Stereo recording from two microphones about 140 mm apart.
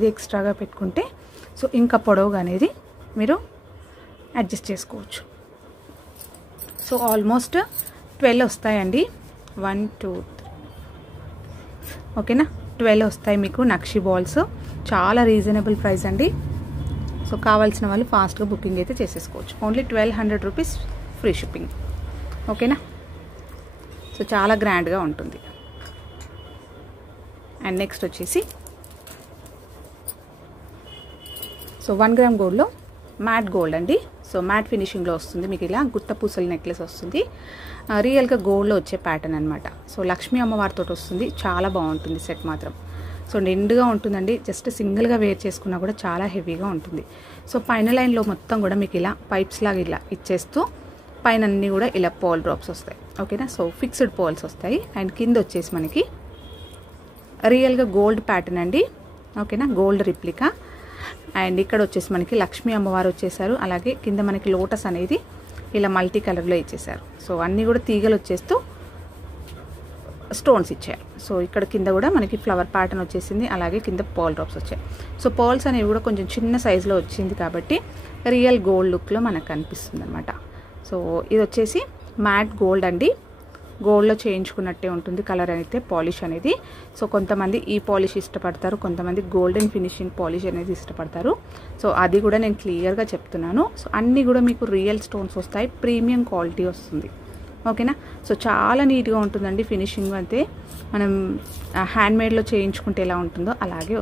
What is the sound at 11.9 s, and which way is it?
A woman's voice, 5° left (ahead or behind).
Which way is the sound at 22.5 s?
10° right (ahead or behind).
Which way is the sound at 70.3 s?
Centre (ahead or behind).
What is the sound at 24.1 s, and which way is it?
A woman's voice, 10° right (ahead or behind).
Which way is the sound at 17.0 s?
10° left (ahead or behind).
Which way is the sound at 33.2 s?
10° right (ahead or behind).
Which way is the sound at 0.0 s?
Centre (ahead or behind).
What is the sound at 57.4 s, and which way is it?
A woman's voice, centre (ahead or behind).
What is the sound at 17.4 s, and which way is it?
A woman's voice, centre (ahead or behind).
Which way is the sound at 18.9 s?
10° right (ahead or behind).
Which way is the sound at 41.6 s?
Centre (ahead or behind).